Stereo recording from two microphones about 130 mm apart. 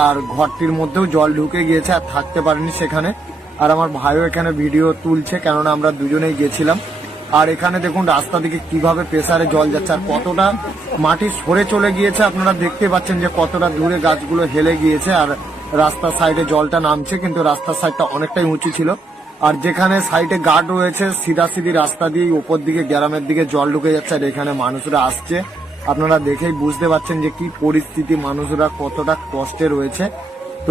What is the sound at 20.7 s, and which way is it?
Speech, 15° right (ahead or behind).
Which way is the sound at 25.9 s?
15° right (ahead or behind).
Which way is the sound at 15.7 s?
10° right (ahead or behind).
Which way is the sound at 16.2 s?
Centre (ahead or behind).